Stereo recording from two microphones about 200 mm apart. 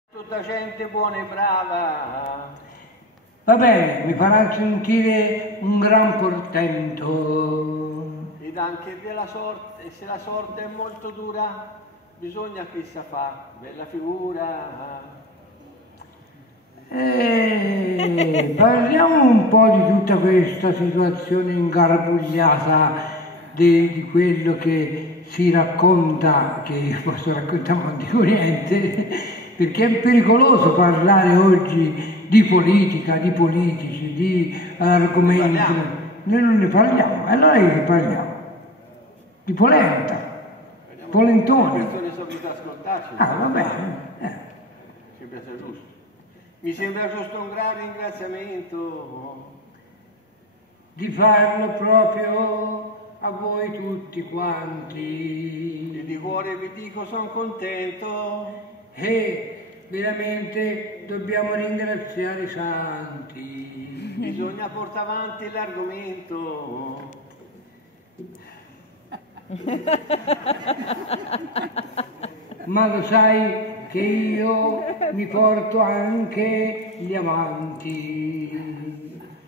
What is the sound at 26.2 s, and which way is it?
A man's voice, 50° left (ahead or behind).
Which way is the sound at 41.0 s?
45° left (ahead or behind).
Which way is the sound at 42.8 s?
45° left (ahead or behind).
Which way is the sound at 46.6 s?
45° left (ahead or behind).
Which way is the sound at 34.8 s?
50° left (ahead or behind).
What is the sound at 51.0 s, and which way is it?
A man's voice, 50° left (ahead or behind).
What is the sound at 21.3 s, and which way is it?
A man's voice, 45° left (ahead or behind).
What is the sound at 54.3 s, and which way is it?
A man's voice, 50° left (ahead or behind).